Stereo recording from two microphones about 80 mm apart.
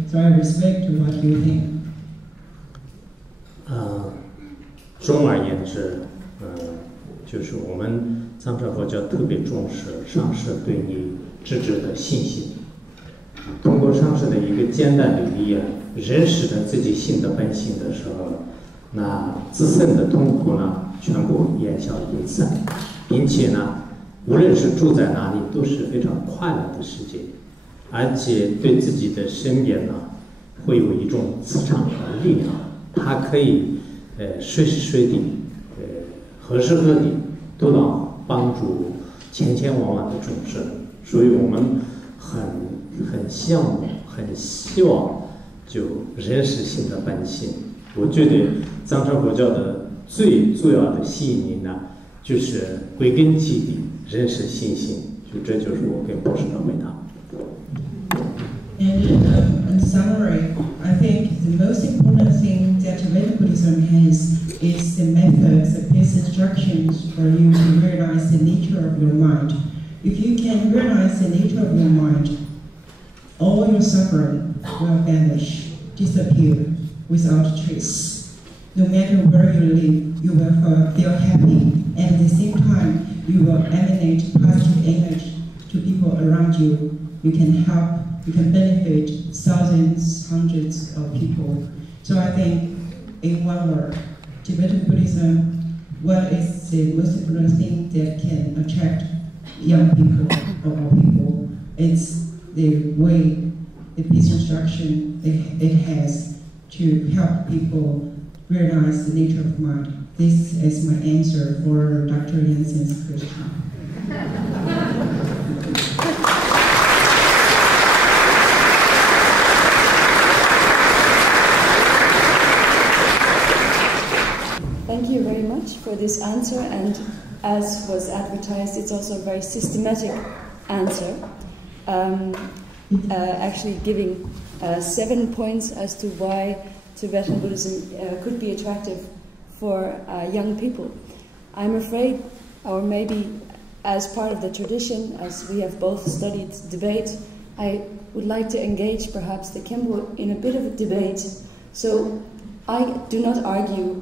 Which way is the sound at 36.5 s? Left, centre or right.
Centre.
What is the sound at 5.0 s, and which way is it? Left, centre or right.
A man's voice, centre.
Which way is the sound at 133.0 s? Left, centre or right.
Right.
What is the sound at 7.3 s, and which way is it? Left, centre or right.
A man's voice, centre.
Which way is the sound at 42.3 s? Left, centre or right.
Centre.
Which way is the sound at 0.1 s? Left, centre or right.
Centre.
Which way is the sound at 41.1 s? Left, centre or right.
Centre.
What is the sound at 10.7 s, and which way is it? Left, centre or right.
A man's voice, centre.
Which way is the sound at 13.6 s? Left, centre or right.
Centre.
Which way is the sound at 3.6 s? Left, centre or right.
Centre.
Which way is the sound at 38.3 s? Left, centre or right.
Centre.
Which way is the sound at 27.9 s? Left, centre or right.
Centre.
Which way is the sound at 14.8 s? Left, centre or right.
Left.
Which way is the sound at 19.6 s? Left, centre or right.
Centre.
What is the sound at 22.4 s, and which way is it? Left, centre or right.
A man's voice, centre.